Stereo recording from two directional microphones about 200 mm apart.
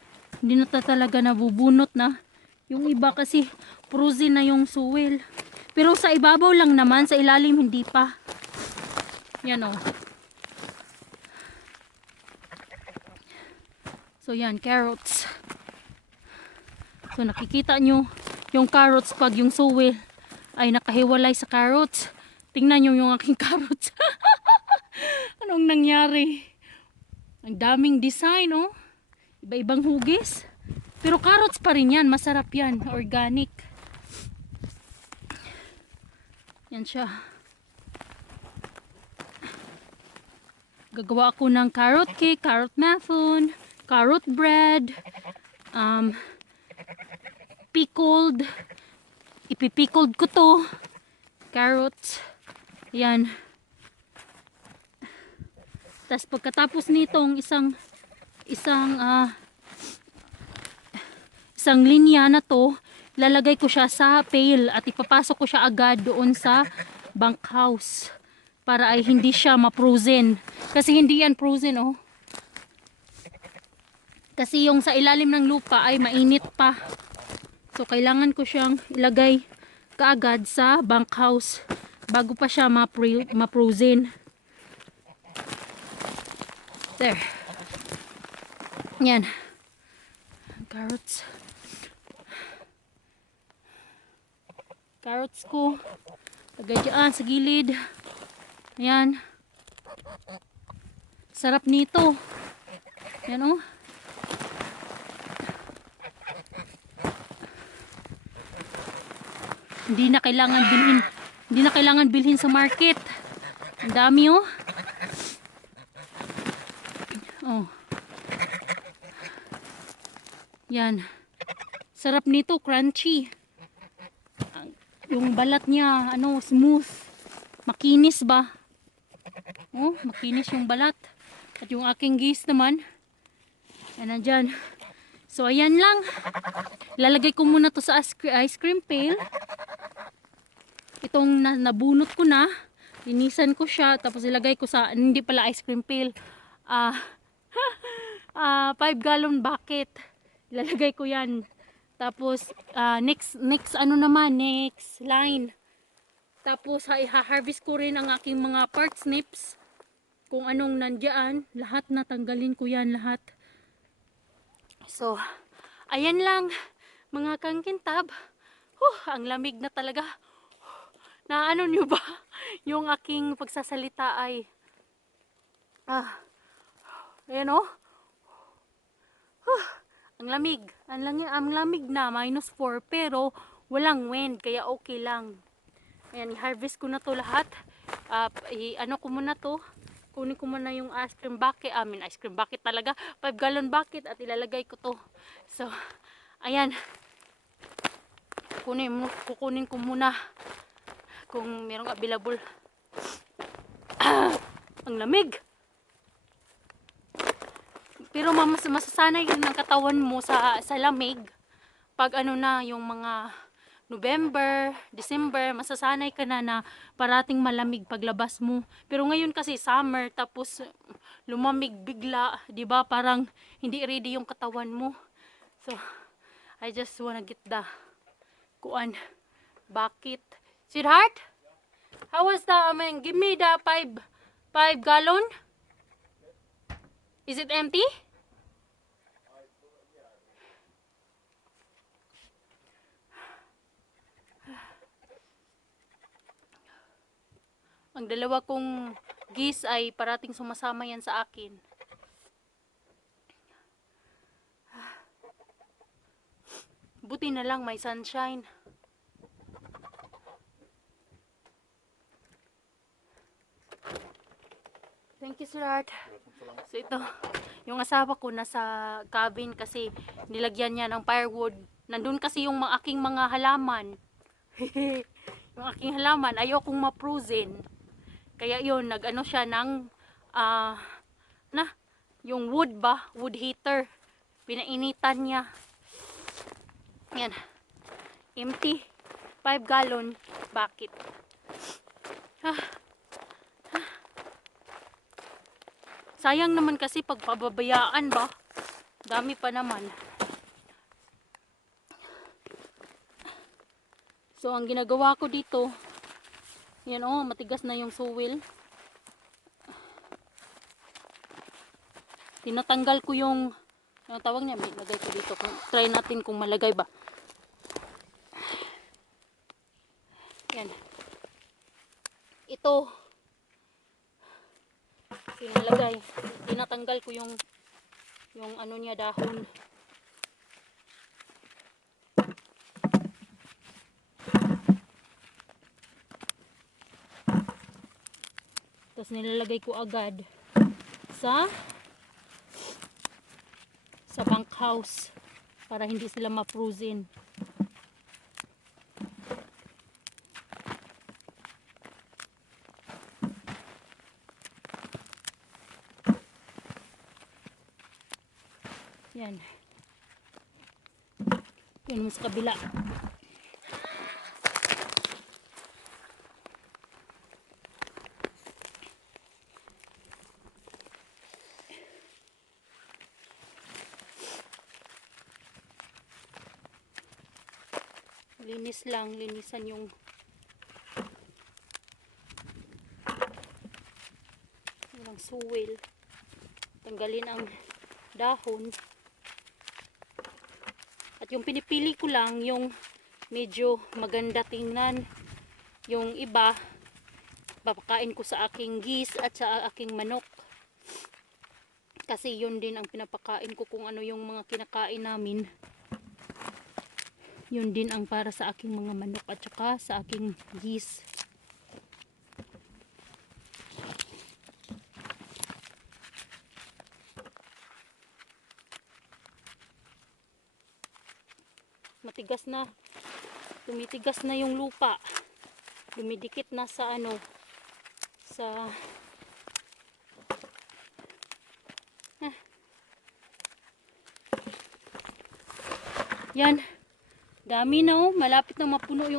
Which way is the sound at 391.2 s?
40° left (ahead or behind).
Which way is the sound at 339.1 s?
30° left (ahead or behind).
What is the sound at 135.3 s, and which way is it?
Speech, 60° left (ahead or behind).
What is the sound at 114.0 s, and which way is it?
Speech, 60° left (ahead or behind).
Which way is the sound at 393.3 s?
40° left (ahead or behind).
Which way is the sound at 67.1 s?
55° left (ahead or behind).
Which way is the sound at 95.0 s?
35° left (ahead or behind).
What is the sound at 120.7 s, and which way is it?
Speech, 60° left (ahead or behind).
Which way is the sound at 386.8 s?
40° left (ahead or behind).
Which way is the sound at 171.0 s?
Centre (ahead or behind).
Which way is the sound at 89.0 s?
60° left (ahead or behind).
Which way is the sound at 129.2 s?
45° right (ahead or behind).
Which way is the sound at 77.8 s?
60° left (ahead or behind).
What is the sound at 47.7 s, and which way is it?
Speech, 60° left (ahead or behind).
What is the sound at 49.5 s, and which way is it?
Speech, 55° left (ahead or behind).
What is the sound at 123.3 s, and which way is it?
Duck, 45° right (ahead or behind).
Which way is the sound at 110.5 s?
50° right (ahead or behind).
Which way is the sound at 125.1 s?
40° left (ahead or behind).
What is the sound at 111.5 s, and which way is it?
Speech, 60° left (ahead or behind).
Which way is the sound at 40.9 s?
60° left (ahead or behind).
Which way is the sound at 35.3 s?
60° left (ahead or behind).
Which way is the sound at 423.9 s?
35° left (ahead or behind).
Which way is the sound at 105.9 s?
45° right (ahead or behind).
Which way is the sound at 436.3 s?
40° left (ahead or behind).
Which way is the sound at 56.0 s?
55° left (ahead or behind).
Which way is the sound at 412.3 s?
5° left (ahead or behind).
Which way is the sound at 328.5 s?
30° left (ahead or behind).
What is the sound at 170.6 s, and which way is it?
Gasp, centre (ahead or behind).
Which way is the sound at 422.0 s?
35° left (ahead or behind).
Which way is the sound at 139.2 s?
15° right (ahead or behind).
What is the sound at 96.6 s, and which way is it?
Speech, 55° left (ahead or behind).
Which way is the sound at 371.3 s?
35° left (ahead or behind).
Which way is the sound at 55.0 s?
60° left (ahead or behind).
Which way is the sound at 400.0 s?
40° left (ahead or behind).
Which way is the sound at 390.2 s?
15° left (ahead or behind).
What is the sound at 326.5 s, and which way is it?
Speech, 25° left (ahead or behind).